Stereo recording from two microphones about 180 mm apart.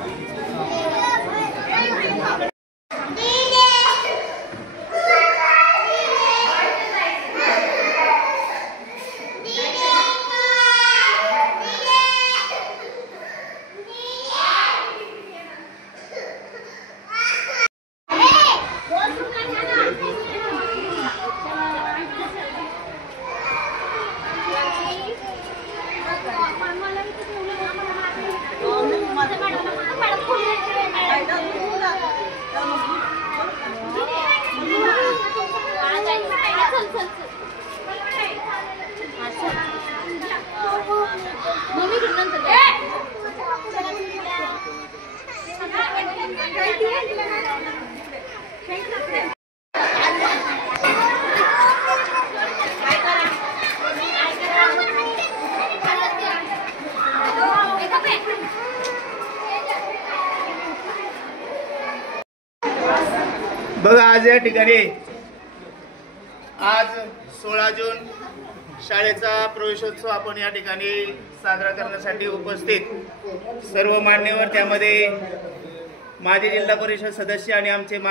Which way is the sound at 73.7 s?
60° left (ahead or behind).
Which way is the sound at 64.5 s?
40° right (ahead or behind).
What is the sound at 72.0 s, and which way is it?
A man's voice, 20° left (ahead or behind).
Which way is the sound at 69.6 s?
20° left (ahead or behind).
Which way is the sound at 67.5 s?
30° left (ahead or behind).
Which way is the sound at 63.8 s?
70° right (ahead or behind).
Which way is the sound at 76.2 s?
70° left (ahead or behind).